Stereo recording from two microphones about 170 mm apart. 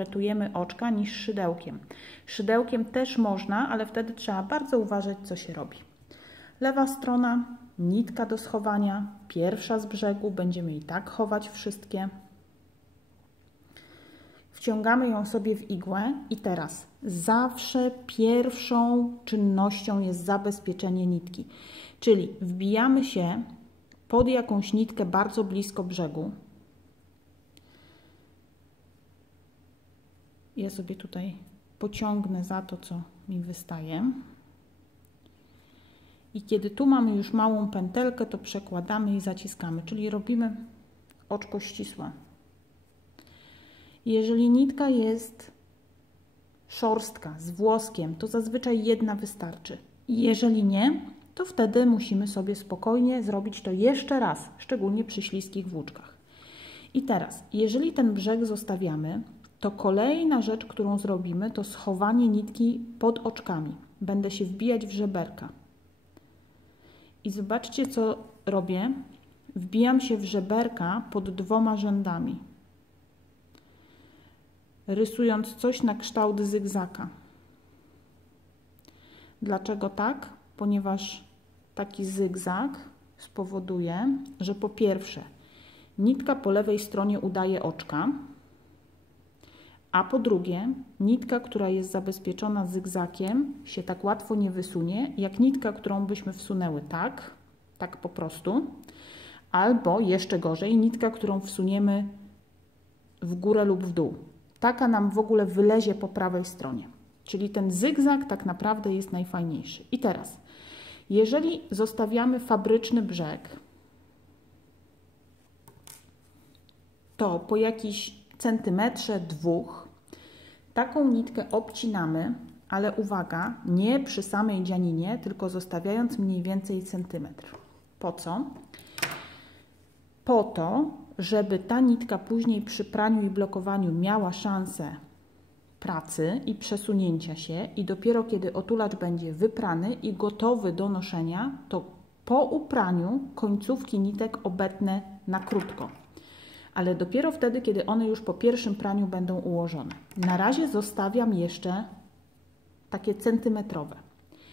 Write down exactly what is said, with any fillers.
Ratujemy oczka niż szydełkiem. Szydełkiem też można, ale wtedy trzeba bardzo uważać, co się robi. Lewa strona, nitka do schowania, pierwsza z brzegu, będziemy i tak chować wszystkie. Wciągamy ją sobie w igłę i teraz zawsze pierwszą czynnością jest zabezpieczenie nitki. Czyli wbijamy się pod jakąś nitkę bardzo blisko brzegu. Ja sobie tutaj pociągnę za to, co mi wystaje. I kiedy tu mamy już małą pętelkę, to przekładamy i zaciskamy, czyli robimy oczko ścisłe. Jeżeli nitka jest szorstka, z włoskiem, to zazwyczaj jedna wystarczy. Jeżeli nie, to wtedy musimy sobie spokojnie zrobić to jeszcze raz, szczególnie przy śliskich włóczkach. I teraz, jeżeli ten brzeg zostawiamy, to kolejna rzecz, którą zrobimy, to schowanie nitki pod oczkami. Będę się wbijać w żeberka. I zobaczcie, co robię. Wbijam się w żeberka pod dwoma rzędami, rysując coś na kształt zygzaka. Dlaczego tak? Ponieważ taki zygzak spowoduje, że po pierwsze nitka po lewej stronie udaje oczka, a po drugie nitka, która jest zabezpieczona zygzakiem, się tak łatwo nie wysunie, jak nitka, którą byśmy wsunęły tak, tak po prostu, albo jeszcze gorzej, nitka, którą wsuniemy w górę lub w dół. Taka nam w ogóle wylezie po prawej stronie. Czyli ten zygzak tak naprawdę jest najfajniejszy. I teraz, jeżeli zostawiamy fabryczny brzeg, to po jakiś centymetrze, dwóch, taką nitkę obcinamy, ale uwaga, nie przy samej dzianinie, tylko zostawiając mniej więcej centymetr. Po co? Po to, żeby ta nitka później przy praniu i blokowaniu miała szansę pracy i przesunięcia się i dopiero kiedy otulacz będzie wyprany i gotowy do noszenia, to po upraniu końcówki nitek obetnę na krótko. Ale dopiero wtedy, kiedy one już po pierwszym praniu będą ułożone. Na razie zostawiam jeszcze takie centymetrowe.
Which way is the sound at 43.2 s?
30° left (ahead or behind).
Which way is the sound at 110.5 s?
25° left (ahead or behind).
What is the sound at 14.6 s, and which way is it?
Speech, 20° left (ahead or behind).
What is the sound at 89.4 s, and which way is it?
A woman's voice, 30° left (ahead or behind).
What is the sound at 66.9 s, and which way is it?
A woman's voice, 30° left (ahead or behind).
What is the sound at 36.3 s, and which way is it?
A woman's voice, 30° left (ahead or behind).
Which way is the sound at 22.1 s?
30° left (ahead or behind).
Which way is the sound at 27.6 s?
25° left (ahead or behind).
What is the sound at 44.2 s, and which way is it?
A woman's voice, 30° left (ahead or behind).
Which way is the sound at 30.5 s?
30° left (ahead or behind).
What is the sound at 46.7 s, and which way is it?
A woman's voice, 20° left (ahead or behind).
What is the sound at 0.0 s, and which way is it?
Speech, 10° left (ahead or behind).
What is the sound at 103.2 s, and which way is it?
A woman's voice, 30° left (ahead or behind).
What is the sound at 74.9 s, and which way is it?
A woman's voice, 30° left (ahead or behind).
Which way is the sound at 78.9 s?
30° left (ahead or behind).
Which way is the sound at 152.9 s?
20° left (ahead or behind).